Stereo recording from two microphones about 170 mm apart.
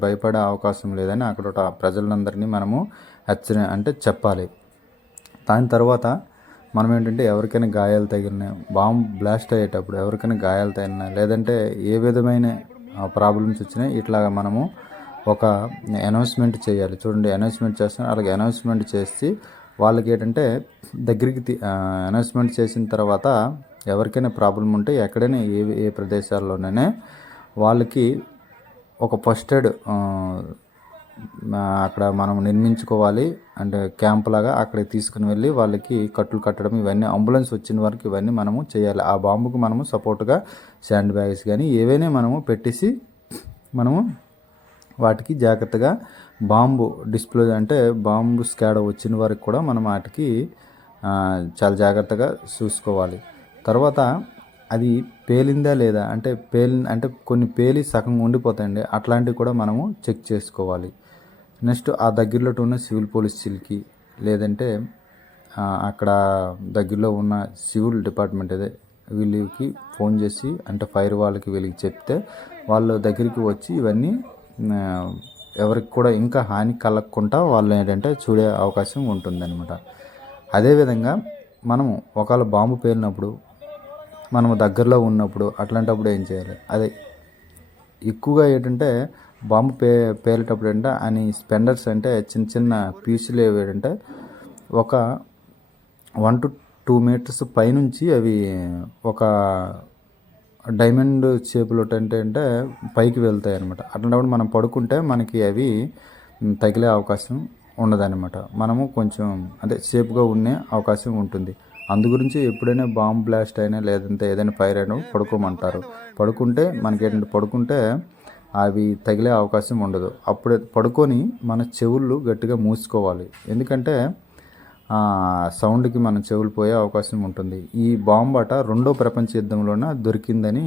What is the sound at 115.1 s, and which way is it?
Speech, 10° left (ahead or behind).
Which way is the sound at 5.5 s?
20° left (ahead or behind).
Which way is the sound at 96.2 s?
20° left (ahead or behind).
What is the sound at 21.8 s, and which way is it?
Speech, 20° left (ahead or behind).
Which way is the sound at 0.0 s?
25° left (ahead or behind).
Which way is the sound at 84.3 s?
20° left (ahead or behind).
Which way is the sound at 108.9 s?
20° left (ahead or behind).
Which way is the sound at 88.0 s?
25° left (ahead or behind).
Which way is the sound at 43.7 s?
15° left (ahead or behind).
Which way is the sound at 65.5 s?
25° left (ahead or behind).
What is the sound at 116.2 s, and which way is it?
Speech, 20° left (ahead or behind).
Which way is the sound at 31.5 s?
20° left (ahead or behind).